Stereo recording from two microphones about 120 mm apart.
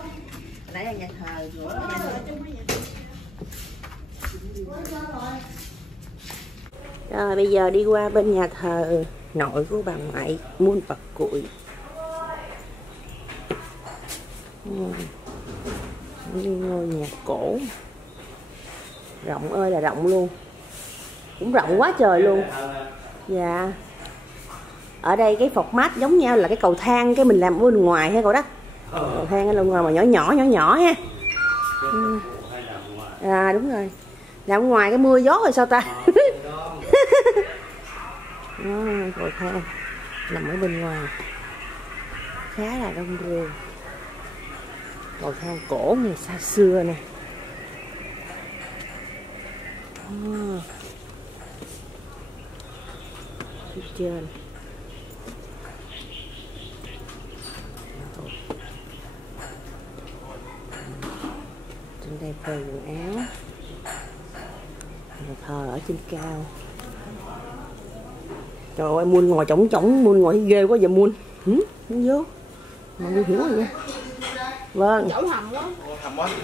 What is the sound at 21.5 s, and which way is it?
A woman's voice, 15° right (ahead or behind).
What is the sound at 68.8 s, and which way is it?
Speech, 10° right (ahead or behind).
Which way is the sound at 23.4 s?
10° right (ahead or behind).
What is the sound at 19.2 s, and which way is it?
Speech, 20° right (ahead or behind).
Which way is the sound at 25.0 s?
10° right (ahead or behind).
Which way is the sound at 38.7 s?
15° right (ahead or behind).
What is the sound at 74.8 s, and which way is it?
Speech, centre (ahead or behind).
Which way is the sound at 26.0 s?
Centre (ahead or behind).